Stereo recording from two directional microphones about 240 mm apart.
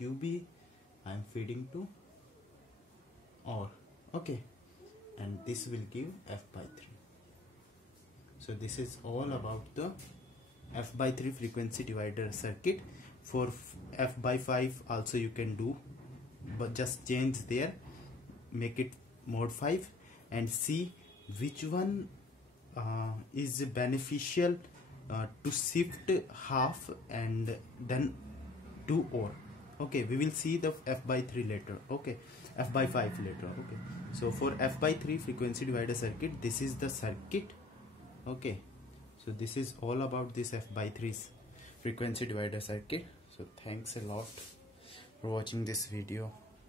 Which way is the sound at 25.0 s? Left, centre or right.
Left.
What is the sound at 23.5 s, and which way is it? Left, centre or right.
Speech, left.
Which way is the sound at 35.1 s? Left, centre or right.
Left.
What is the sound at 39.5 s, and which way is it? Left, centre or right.
Speech, left.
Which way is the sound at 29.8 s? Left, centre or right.
Left.